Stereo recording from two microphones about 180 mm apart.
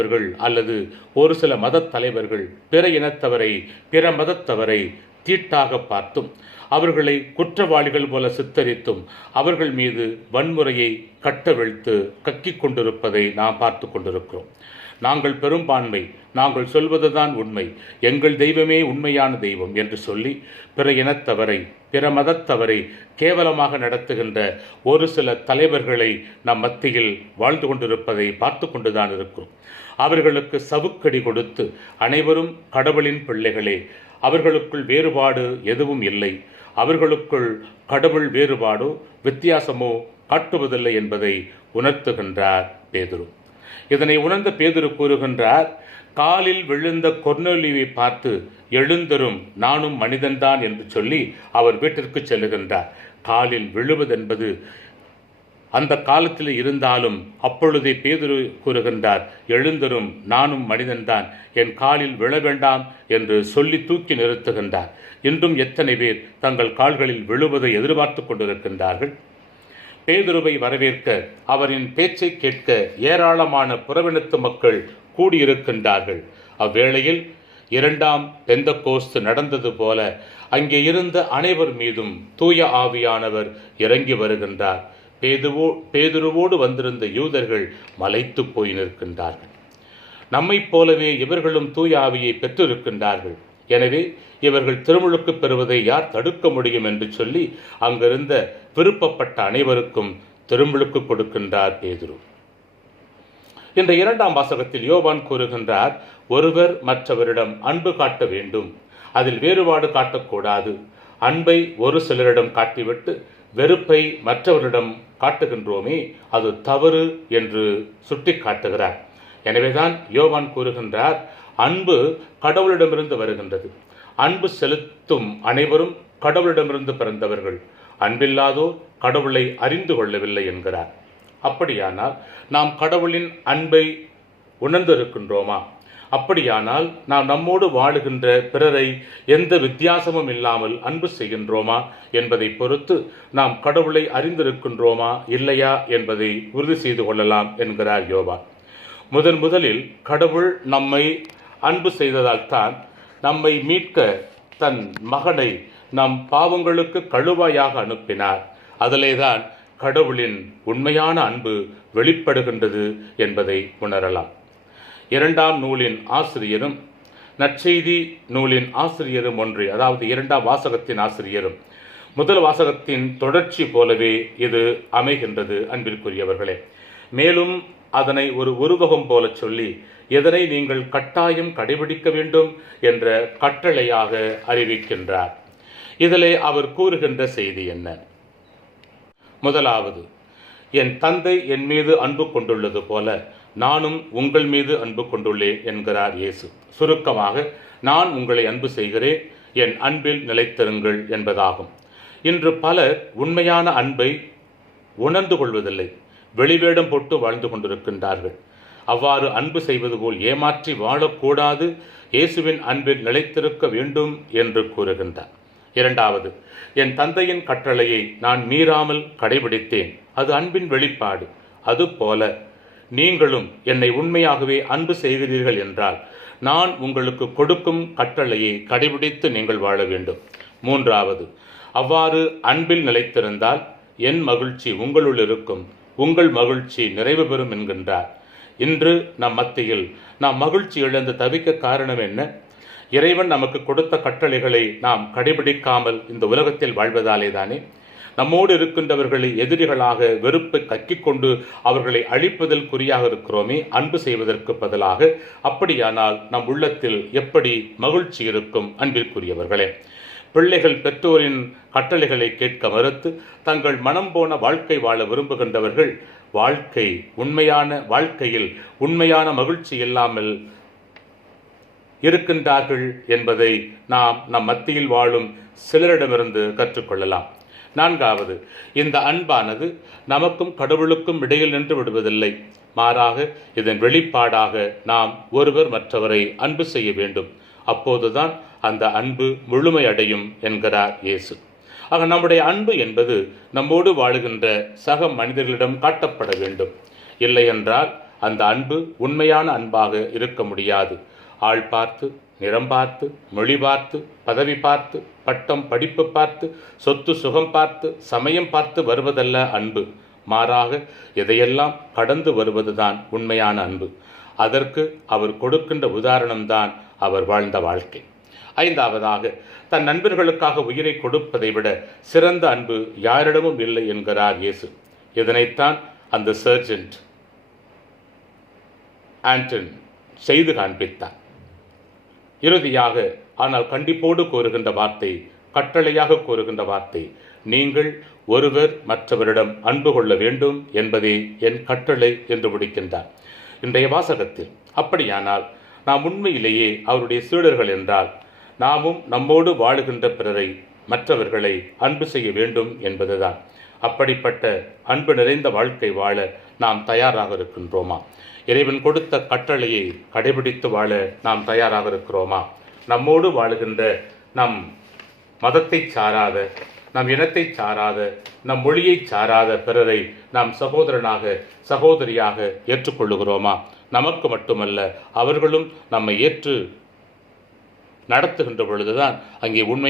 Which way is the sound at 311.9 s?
10° left (ahead or behind).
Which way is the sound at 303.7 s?
10° left (ahead or behind).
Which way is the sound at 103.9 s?
10° left (ahead or behind).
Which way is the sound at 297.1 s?
10° left (ahead or behind).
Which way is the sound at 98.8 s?
20° right (ahead or behind).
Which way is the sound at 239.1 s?
10° left (ahead or behind).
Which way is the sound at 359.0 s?
5° left (ahead or behind).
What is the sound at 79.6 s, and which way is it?
Speech, 25° right (ahead or behind).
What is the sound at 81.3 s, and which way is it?
A man's voice, 10° left (ahead or behind).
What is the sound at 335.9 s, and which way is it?
A man's voice, 10° left (ahead or behind).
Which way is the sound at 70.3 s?
10° left (ahead or behind).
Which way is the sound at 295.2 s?
10° left (ahead or behind).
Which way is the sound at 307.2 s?
5° left (ahead or behind).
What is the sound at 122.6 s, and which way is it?
Speech, 10° left (ahead or behind).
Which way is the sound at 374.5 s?
10° left (ahead or behind).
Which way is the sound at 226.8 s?
20° right (ahead or behind).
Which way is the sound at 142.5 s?
10° left (ahead or behind).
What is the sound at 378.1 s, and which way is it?
A man's voice, 5° left (ahead or behind).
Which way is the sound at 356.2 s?
10° left (ahead or behind).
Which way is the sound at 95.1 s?
20° right (ahead or behind).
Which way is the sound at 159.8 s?
10° left (ahead or behind).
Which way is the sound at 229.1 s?
20° right (ahead or behind).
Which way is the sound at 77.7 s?
20° right (ahead or behind).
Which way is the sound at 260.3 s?
10° left (ahead or behind).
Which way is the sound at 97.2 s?
20° right (ahead or behind).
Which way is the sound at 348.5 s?
10° left (ahead or behind).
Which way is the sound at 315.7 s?
10° left (ahead or behind).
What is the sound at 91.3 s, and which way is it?
Speech, 20° right (ahead or behind).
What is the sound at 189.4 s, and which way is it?
A man's voice, 5° left (ahead or behind).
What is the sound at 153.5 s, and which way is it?
Speech, 10° left (ahead or behind).